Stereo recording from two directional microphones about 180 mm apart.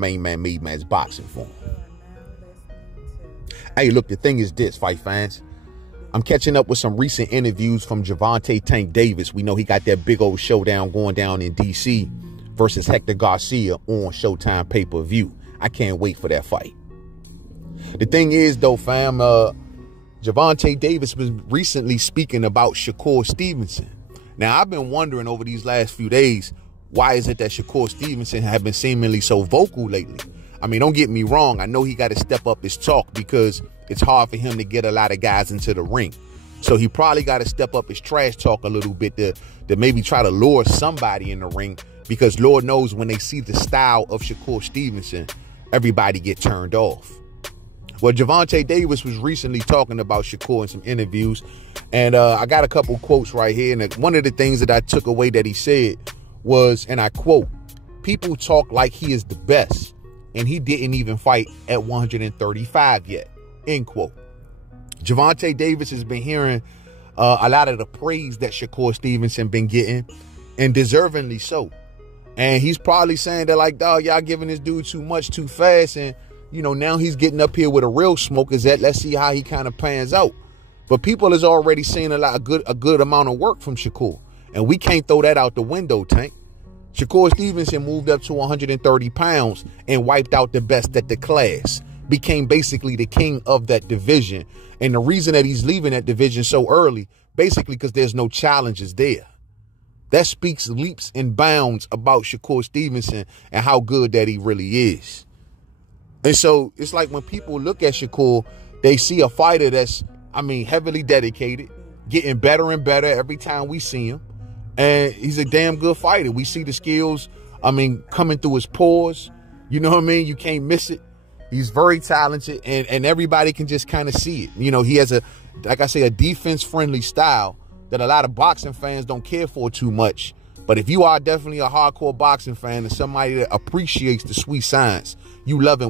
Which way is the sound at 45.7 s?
45° right (ahead or behind).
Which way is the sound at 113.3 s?
40° right (ahead or behind).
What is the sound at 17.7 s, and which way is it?
Speech, 30° right (ahead or behind).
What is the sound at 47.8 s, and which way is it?
Speech, 45° right (ahead or behind).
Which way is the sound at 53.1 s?
35° right (ahead or behind).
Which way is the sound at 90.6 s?
45° right (ahead or behind).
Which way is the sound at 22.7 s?
50° right (ahead or behind).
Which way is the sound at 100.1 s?
30° right (ahead or behind).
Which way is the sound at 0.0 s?
30° right (ahead or behind).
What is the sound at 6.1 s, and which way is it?
Speech, 30° right (ahead or behind).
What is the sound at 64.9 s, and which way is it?
Speech, 50° right (ahead or behind).